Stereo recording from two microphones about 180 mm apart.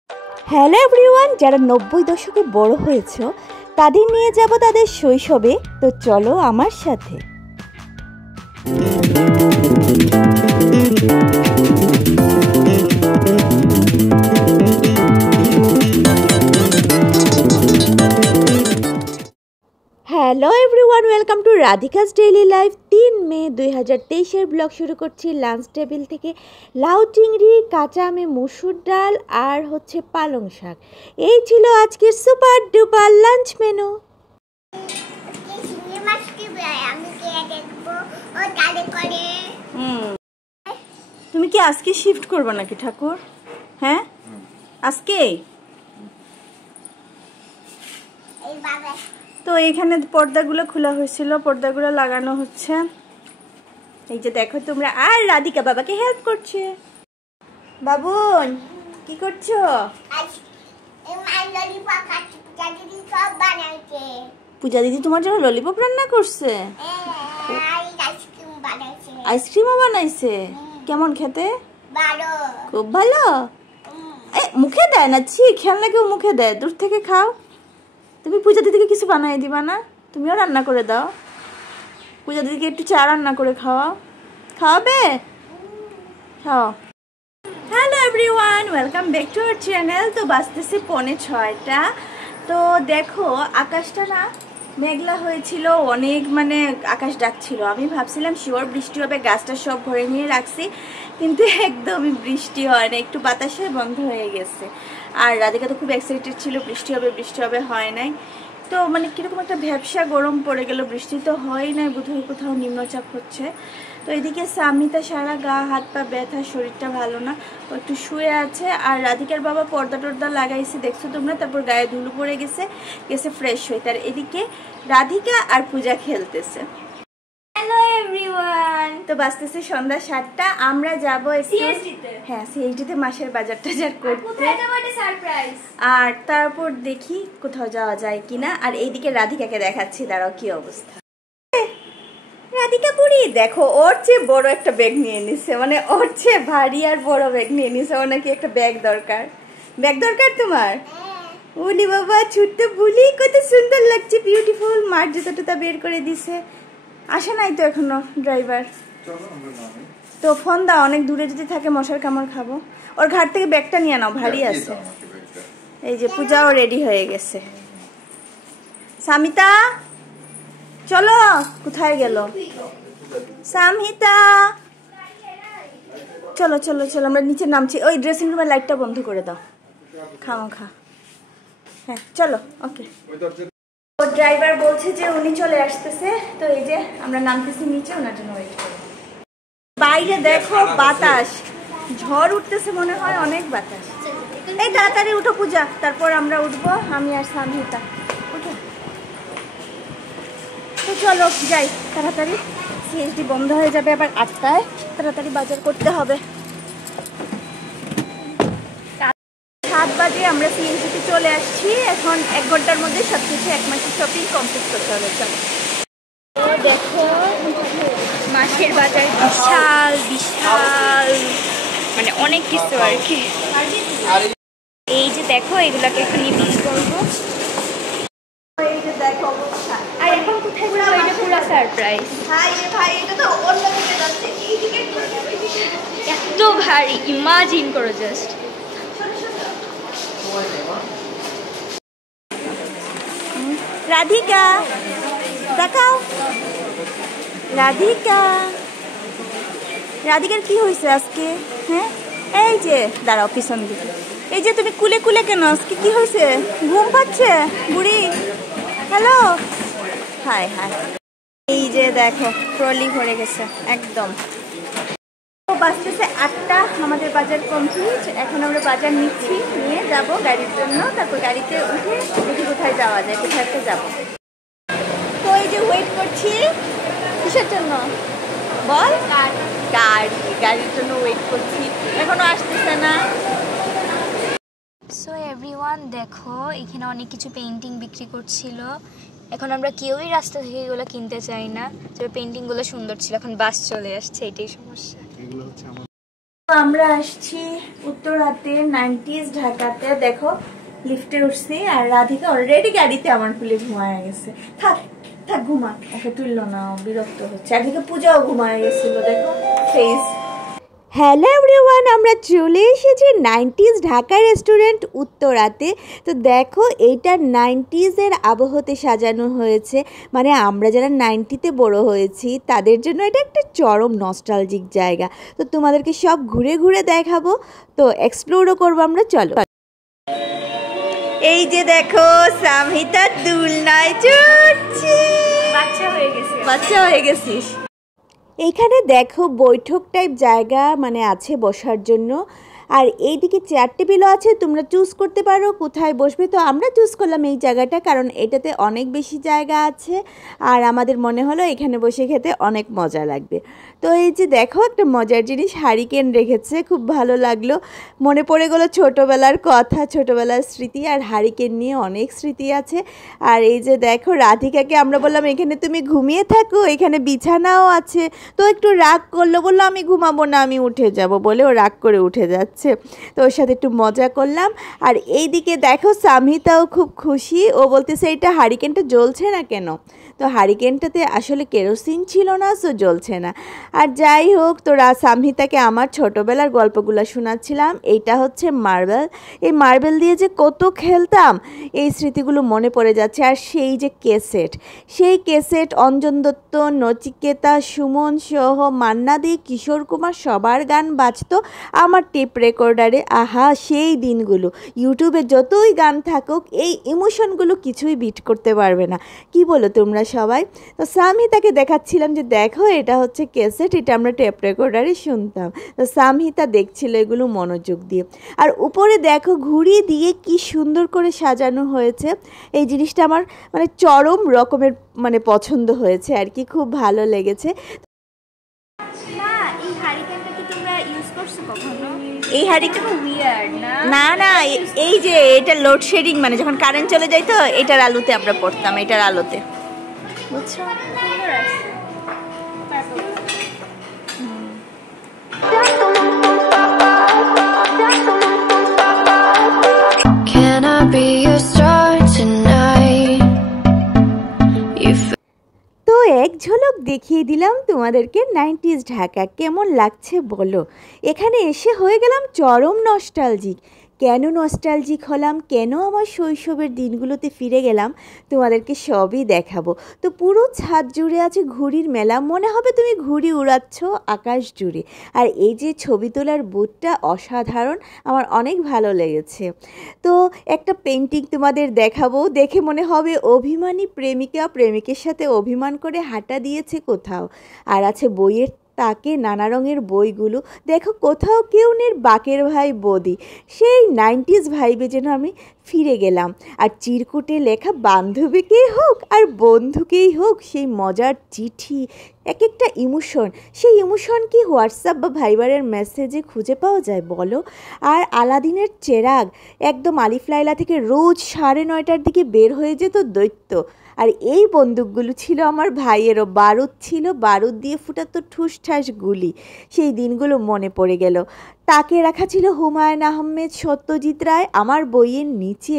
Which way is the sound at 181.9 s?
15° left (ahead or behind).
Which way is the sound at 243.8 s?
10° left (ahead or behind).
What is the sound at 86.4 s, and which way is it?
Speech, 10° left (ahead or behind).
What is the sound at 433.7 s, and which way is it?
A woman's voice, 5° left (ahead or behind).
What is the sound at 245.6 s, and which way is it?
Speech, 15° left (ahead or behind).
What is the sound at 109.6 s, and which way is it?
A woman's voice, centre (ahead or behind).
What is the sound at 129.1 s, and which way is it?
A woman's voice, 5° left (ahead or behind).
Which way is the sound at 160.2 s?
15° left (ahead or behind).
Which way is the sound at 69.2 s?
20° left (ahead or behind).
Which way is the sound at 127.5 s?
10° right (ahead or behind).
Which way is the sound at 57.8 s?
15° left (ahead or behind).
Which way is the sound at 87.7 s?
Centre (ahead or behind).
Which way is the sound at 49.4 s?
15° left (ahead or behind).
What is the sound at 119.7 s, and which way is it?
A woman's voice, centre (ahead or behind).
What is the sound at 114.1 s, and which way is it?
A woman's voice, centre (ahead or behind).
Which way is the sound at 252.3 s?
10° left (ahead or behind).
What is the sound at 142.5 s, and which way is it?
Speech, 10° left (ahead or behind).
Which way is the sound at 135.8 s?
Centre (ahead or behind).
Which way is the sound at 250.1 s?
10° left (ahead or behind).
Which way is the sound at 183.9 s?
5° left (ahead or behind).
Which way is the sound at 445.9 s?
Centre (ahead or behind).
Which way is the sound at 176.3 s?
15° left (ahead or behind).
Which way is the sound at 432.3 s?
5° left (ahead or behind).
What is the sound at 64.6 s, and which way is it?
A woman's voice, 20° left (ahead or behind).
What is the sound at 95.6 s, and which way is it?
A woman's voice, centre (ahead or behind).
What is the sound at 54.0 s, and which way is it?
A woman's voice, 15° left (ahead or behind).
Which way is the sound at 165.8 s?
5° left (ahead or behind).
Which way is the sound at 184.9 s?
5° left (ahead or behind).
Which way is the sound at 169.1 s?
5° left (ahead or behind).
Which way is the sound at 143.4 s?
10° left (ahead or behind).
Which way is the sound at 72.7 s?
20° left (ahead or behind).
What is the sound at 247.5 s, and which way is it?
Speech, 15° left (ahead or behind).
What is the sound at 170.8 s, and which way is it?
A woman's voice, 10° left (ahead or behind).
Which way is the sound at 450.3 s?
Centre (ahead or behind).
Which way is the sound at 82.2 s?
10° left (ahead or behind).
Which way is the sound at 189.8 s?
5° left (ahead or behind).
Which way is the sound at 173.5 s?
15° left (ahead or behind).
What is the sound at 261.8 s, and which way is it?
Speech, 15° left (ahead or behind).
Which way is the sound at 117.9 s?
5° left (ahead or behind).